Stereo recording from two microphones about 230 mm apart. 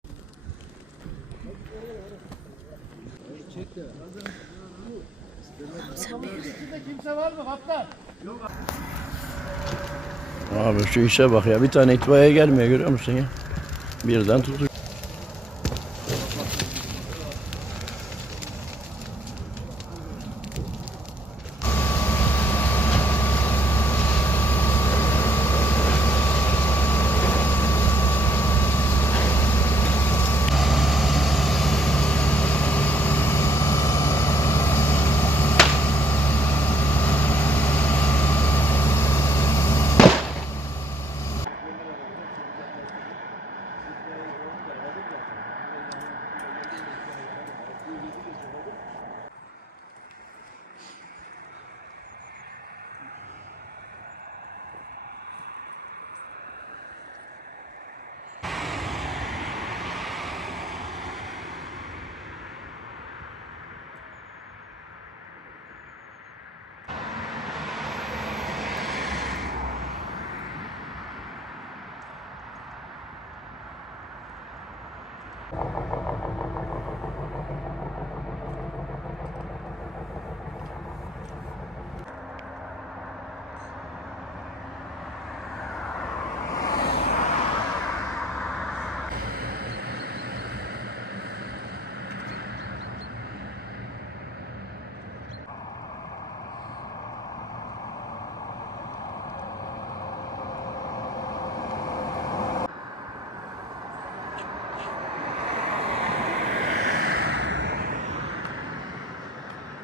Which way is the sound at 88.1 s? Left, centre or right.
Centre.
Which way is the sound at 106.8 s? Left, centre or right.
Right.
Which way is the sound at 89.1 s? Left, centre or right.
Right.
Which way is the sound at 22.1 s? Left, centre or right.
Centre.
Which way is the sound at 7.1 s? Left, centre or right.
Centre.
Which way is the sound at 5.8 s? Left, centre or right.
Right.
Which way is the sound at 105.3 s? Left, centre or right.
Right.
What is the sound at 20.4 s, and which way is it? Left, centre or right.
Fire, centre.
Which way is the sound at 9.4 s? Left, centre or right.
Centre.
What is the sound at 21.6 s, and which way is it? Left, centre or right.
Reversing beeps, centre.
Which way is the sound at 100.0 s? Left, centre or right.
Centre.